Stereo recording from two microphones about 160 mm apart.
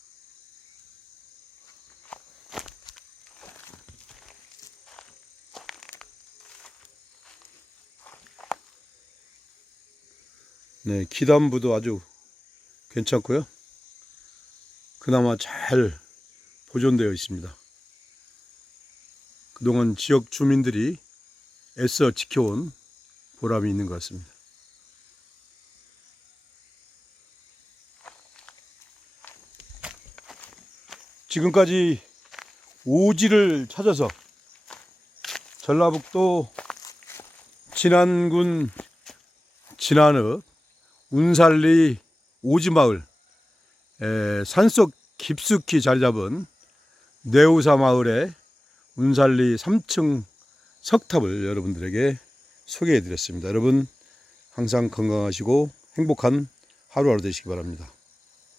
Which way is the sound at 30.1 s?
Centre (ahead or behind).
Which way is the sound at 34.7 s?
5° left (ahead or behind).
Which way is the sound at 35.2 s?
Centre (ahead or behind).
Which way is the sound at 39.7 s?
Centre (ahead or behind).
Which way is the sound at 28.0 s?
5° left (ahead or behind).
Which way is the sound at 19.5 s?
Centre (ahead or behind).